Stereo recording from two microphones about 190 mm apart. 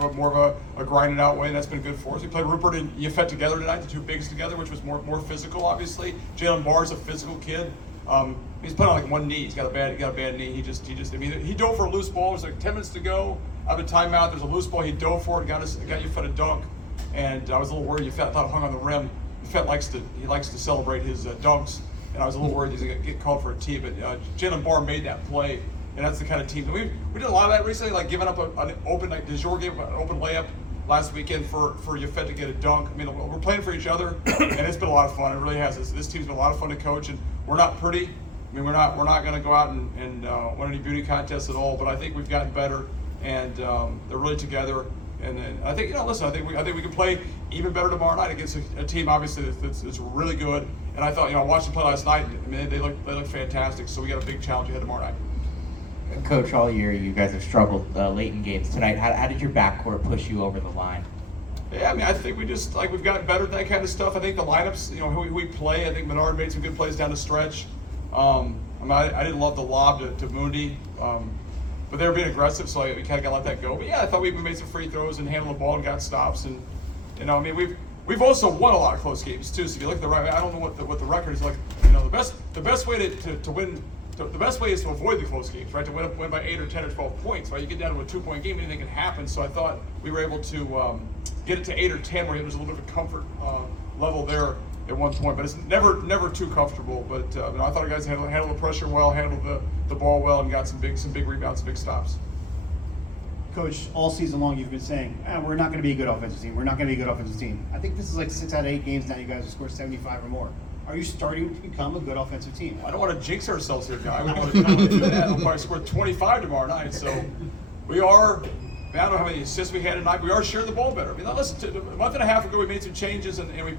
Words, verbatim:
more of a, a grinded out way. That's been good for us. We played Rupert and Yafet together tonight, the two bigs together, which was more more physical, obviously. Jalen Barr's a physical kid. Um, he's playing on like one knee. He's got a bad he got a bad knee. He just he just I mean he dove for a loose ball. There's like ten minutes to go. Out of a timeout, there's a loose ball. He dove for it, got us got Yafet a dunk, and I was a little worried. Yafet thought it hung on the rim. Yafet likes to he likes to celebrate his uh, dunks, and I was a little worried he's gonna get called for a tee. But uh, Jalen Barr made that play. And that's the kind of team. We we did a lot of that recently, like giving up a, an open, like DeJour gave an open layup last weekend for, for Yafet to get a dunk. I mean, we're playing for each other, and it's been a lot of fun. It really has. This, this team's been a lot of fun to coach, and we're not pretty. I mean, we're not we're not going to go out and, and uh, win any beauty contests at all. But I think we've gotten better, and um, they're really together. And then I think you know, listen, I think we I think we can play even better tomorrow night against a, a team obviously that's, that's, that's really good. And I thought you know, I watched them play last night. I mean, they look they look fantastic. So we got a big challenge ahead tomorrow night. Coach, all year you guys have struggled uh, late in games. Tonight, how, how did your backcourt push you over the line? Yeah, I mean, I think we just, like, we've gotten better at that kind of stuff. I think the lineups, you know, who we play, I think Menard made some good plays down the stretch. Um, I mean, I, I didn't love the lob to, to Moondy, um, but they were being aggressive, so I, we kind of got to let that go. But, yeah, I thought we made some free throws and handled the ball and got stops. And, you know, I mean, we've we've also won a lot of close games, too. So if you look at the right, I don't know what the, what the record is like. You know, the best the best way to, to, to win – the best way is to avoid the close games, right? To win, win by eight or ten or twelve points, right? You get down to a two-point game, anything can happen. So I thought we were able to um, get it to eight or ten, where there was a little bit of a comfort uh, level there at one point. But it's never, never too comfortable. But uh, you know, I thought our guys handled, handled the pressure well, handled the, the ball well, and got some big, some big rebounds, some big stops. Coach, all season long you've been saying eh, we're not going to be a good offensive team. We're not going to be a good offensive team. I think this is like six out of eight games now. You guys have scored seventy-five or more. Are you starting to become a good offensive team? I don't want to jinx ourselves here, guy. We don't want to, don't want to do that. We'll probably score twenty-five tomorrow night. So we are, I, mean, I don't know how many assists we had tonight. We are sharing the ball better. I mean, listen, a month and a half ago we made some changes and, and we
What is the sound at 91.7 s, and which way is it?
A man's voice, 40° left (ahead or behind).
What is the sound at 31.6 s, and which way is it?
A man's voice, 40° left (ahead or behind).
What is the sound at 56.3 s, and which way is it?
A man's voice, 45° left (ahead or behind).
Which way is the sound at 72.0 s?
40° left (ahead or behind).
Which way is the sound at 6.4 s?
40° left (ahead or behind).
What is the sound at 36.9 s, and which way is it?
A man's voice, 40° left (ahead or behind).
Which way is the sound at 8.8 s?
45° left (ahead or behind).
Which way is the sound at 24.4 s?
40° left (ahead or behind).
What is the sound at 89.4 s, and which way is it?
A man's voice, 45° left (ahead or behind).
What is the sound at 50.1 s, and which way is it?
A man's voice, 45° left (ahead or behind).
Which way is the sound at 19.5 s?
40° left (ahead or behind).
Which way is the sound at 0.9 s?
40° left (ahead or behind).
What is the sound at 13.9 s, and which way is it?
A man's voice, 45° left (ahead or behind).